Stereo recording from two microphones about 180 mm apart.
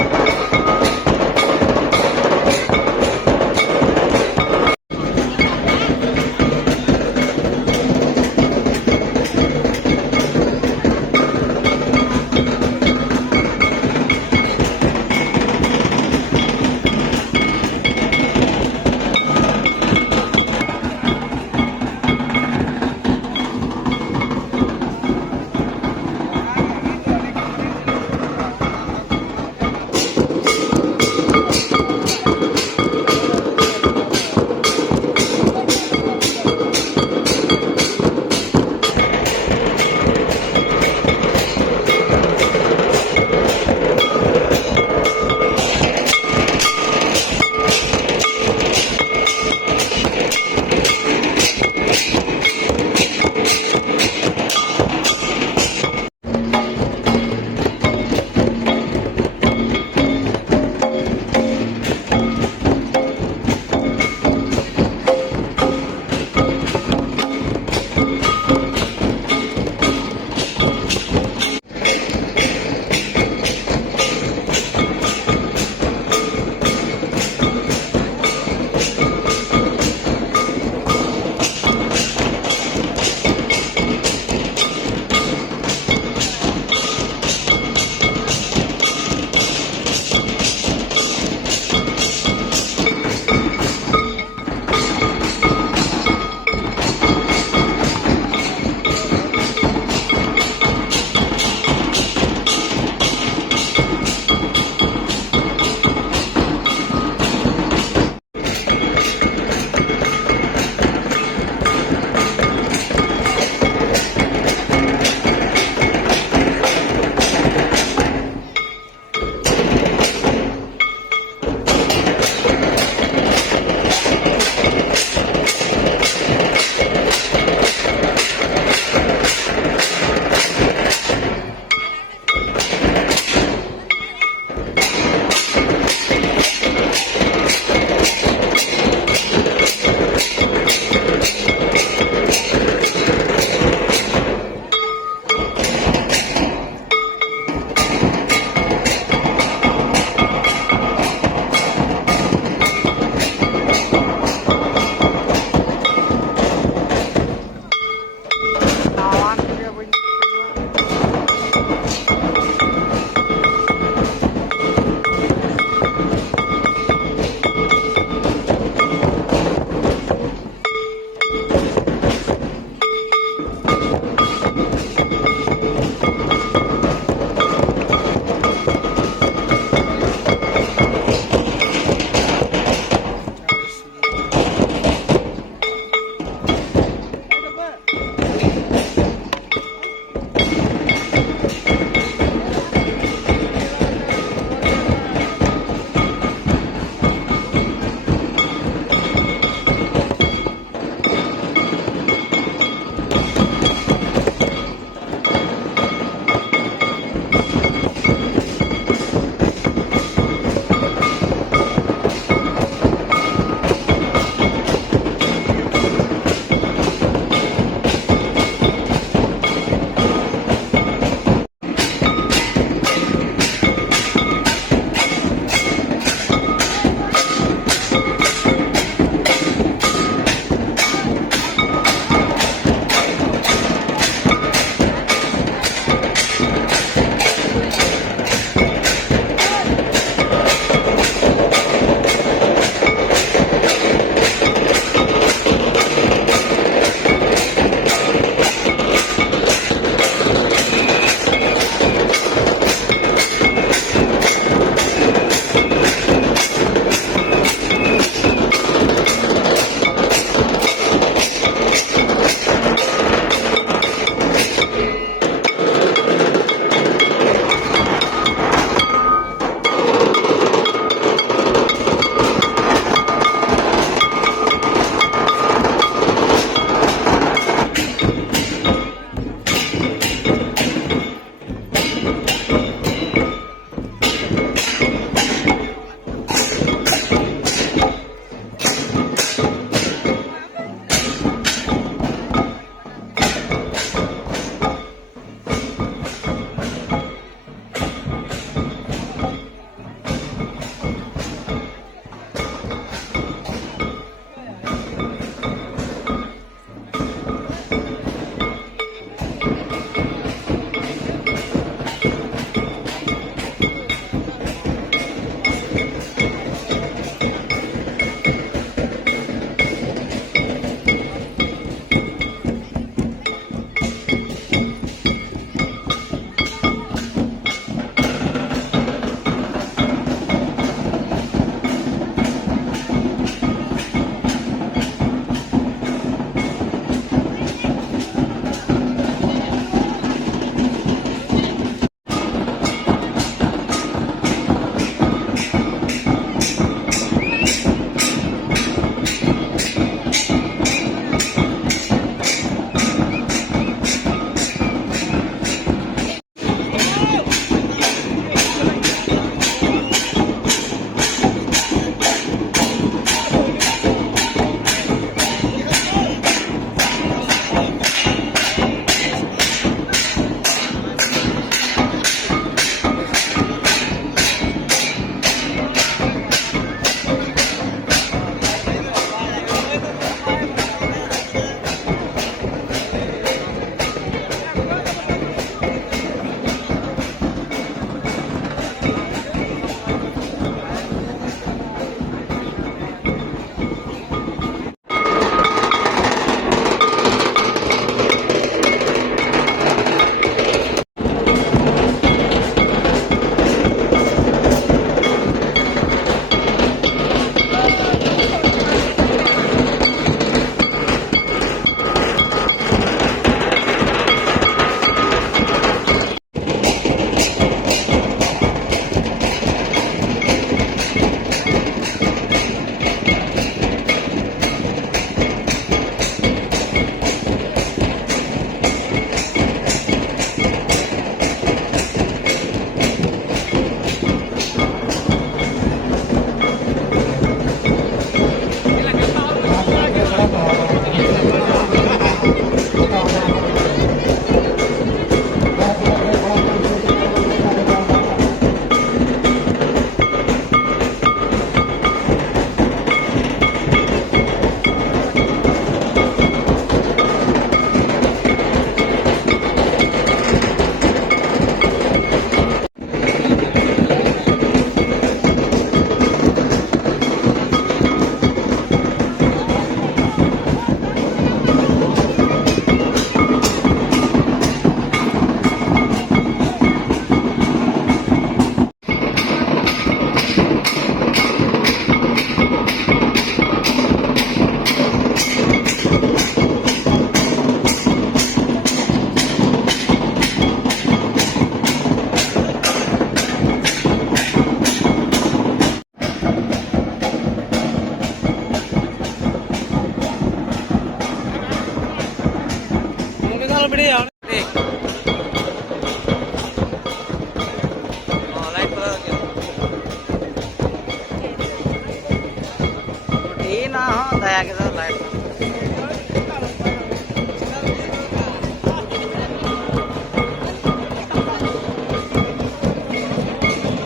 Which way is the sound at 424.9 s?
55° right (ahead or behind).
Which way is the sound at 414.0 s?
10° left (ahead or behind).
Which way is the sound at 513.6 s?
5° right (ahead or behind).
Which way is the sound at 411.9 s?
20° left (ahead or behind).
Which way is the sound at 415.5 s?
15° left (ahead or behind).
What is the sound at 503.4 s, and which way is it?
Music, 45° right (ahead or behind).